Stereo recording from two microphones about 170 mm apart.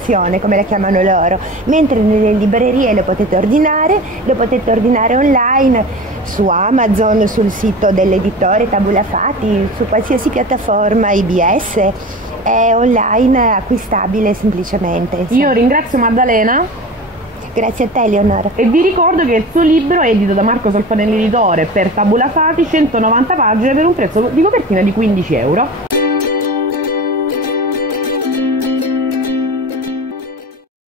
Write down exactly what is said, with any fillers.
come la chiamano loro, mentre nelle librerie lo potete ordinare, lo potete ordinare online su Amazon, sul sito dell'editore Tabula Fati, su qualsiasi piattaforma I B S, è online acquistabile semplicemente. Io ringrazio Maddalena. Grazie a te Eleonora. E vi ricordo che il suo libro è edito da Marco Solfanelli Editore per Tabula Fati, centonovanta pagine per un prezzo di copertina di quindici euro.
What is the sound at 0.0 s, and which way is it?
A woman's voice, 50° right (ahead or behind).